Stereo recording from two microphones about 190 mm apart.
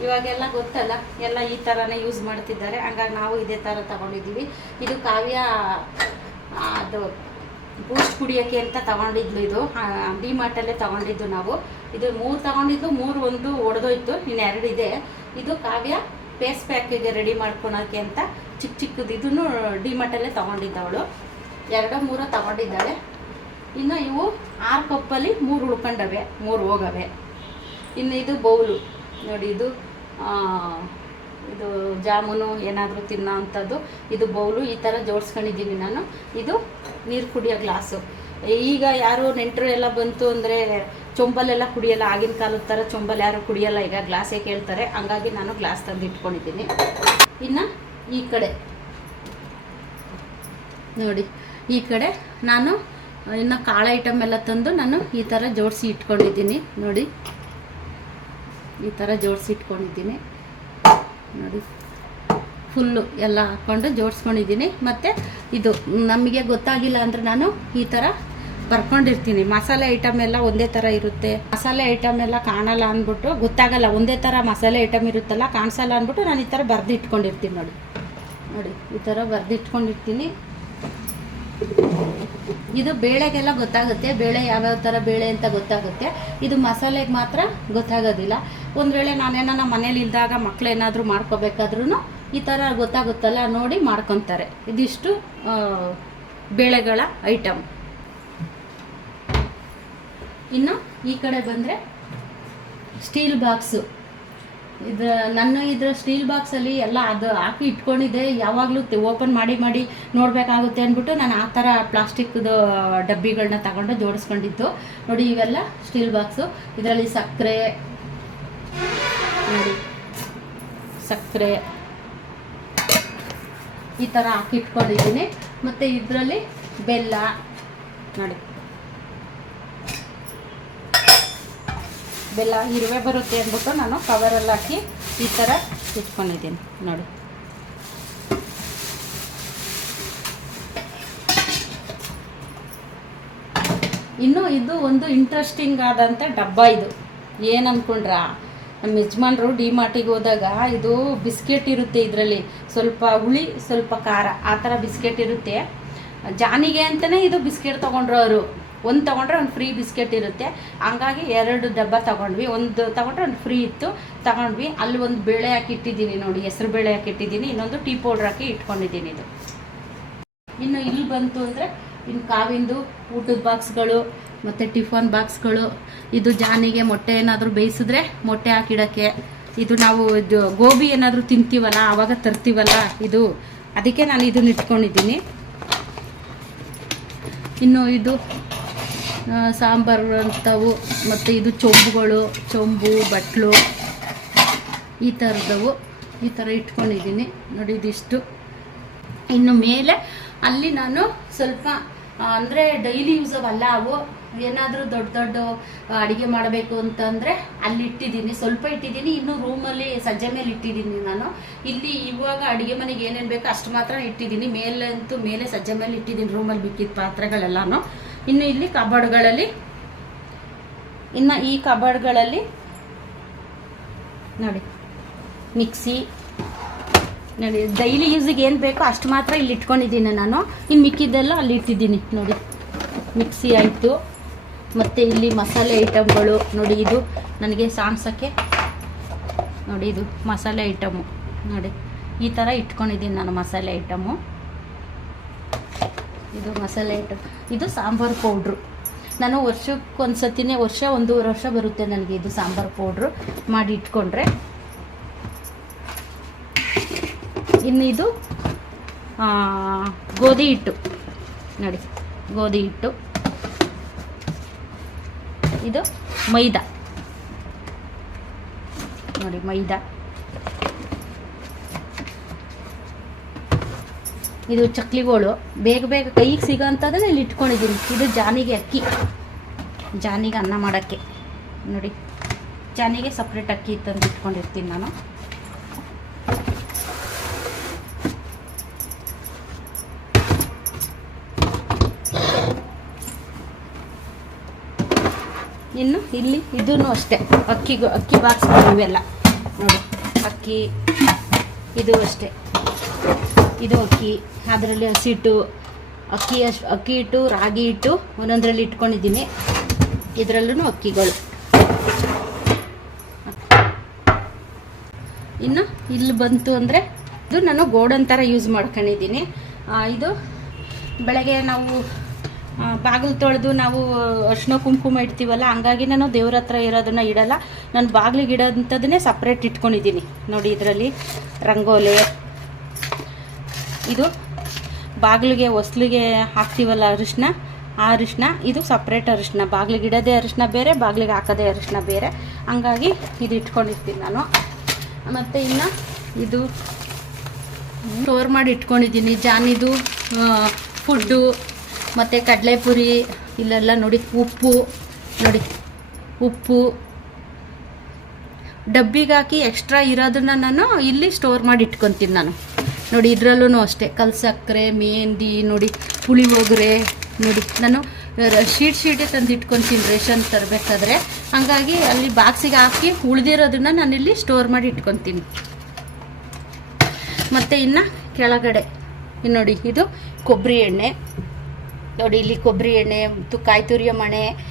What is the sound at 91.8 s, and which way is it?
A woman's voice, 30° right (ahead or behind).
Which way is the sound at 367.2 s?
60° right (ahead or behind).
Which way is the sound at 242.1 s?
5° right (ahead or behind).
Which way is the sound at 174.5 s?
60° right (ahead or behind).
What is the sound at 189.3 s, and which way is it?
A woman's voice, 60° right (ahead or behind).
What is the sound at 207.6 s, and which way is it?
A woman's voice, 45° right (ahead or behind).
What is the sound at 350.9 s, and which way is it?
A woman's voice, 65° right (ahead or behind).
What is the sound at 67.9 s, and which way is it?
A woman's voice, 50° right (ahead or behind).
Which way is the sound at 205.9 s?
45° right (ahead or behind).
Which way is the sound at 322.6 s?
45° right (ahead or behind).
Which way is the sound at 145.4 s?
30° right (ahead or behind).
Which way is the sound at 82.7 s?
40° right (ahead or behind).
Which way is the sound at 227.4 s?
10° right (ahead or behind).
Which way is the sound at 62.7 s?
55° right (ahead or behind).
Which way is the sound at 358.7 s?
70° right (ahead or behind).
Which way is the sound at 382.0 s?
40° right (ahead or behind).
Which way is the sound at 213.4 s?
50° right (ahead or behind).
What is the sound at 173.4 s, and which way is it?
Speech, 30° right (ahead or behind).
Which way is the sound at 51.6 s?
55° right (ahead or behind).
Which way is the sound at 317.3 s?
50° right (ahead or behind).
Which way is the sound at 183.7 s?
55° right (ahead or behind).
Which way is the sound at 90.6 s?
45° right (ahead or behind).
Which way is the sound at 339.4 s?
30° right (ahead or behind).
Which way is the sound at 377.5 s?
70° right (ahead or behind).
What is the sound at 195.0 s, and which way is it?
A woman's voice, 55° right (ahead or behind).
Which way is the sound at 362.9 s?
70° right (ahead or behind).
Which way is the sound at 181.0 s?
70° right (ahead or behind).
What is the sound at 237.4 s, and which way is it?
A woman's voice, 5° right (ahead or behind).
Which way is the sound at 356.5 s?
65° right (ahead or behind).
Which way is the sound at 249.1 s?
20° right (ahead or behind).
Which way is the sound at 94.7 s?
45° right (ahead or behind).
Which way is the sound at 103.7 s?
40° right (ahead or behind).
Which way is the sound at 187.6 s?
60° right (ahead or behind).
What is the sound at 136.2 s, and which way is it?
A woman's voice, 30° right (ahead or behind).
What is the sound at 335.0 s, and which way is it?
Speech, 30° right (ahead or behind).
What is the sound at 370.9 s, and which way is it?
A woman's voice, 55° right (ahead or behind).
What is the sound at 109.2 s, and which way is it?
A woman's voice, 35° right (ahead or behind).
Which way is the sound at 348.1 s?
70° right (ahead or behind).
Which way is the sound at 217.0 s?
60° right (ahead or behind).